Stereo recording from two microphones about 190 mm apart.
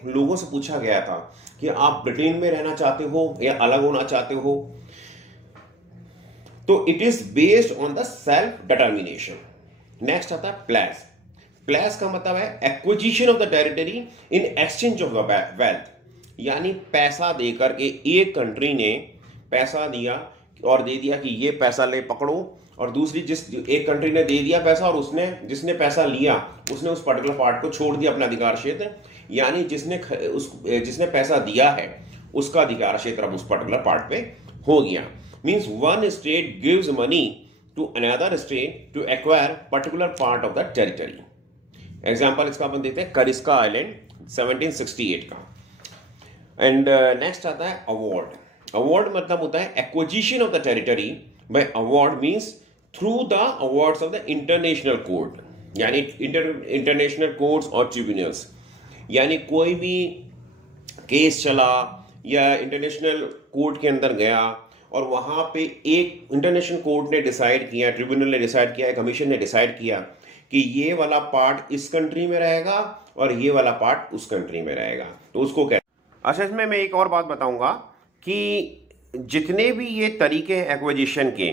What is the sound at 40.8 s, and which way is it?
Speech, 35° right (ahead or behind).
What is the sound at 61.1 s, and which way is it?
Speech, 35° right (ahead or behind).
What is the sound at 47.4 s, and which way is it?
Speech, 35° right (ahead or behind).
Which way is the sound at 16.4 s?
40° right (ahead or behind).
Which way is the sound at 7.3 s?
40° right (ahead or behind).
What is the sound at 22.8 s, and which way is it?
Speech, 35° right (ahead or behind).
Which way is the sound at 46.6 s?
20° right (ahead or behind).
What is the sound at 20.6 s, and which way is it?
Speech, 35° right (ahead or behind).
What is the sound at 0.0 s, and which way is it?
Speech, 35° right (ahead or behind).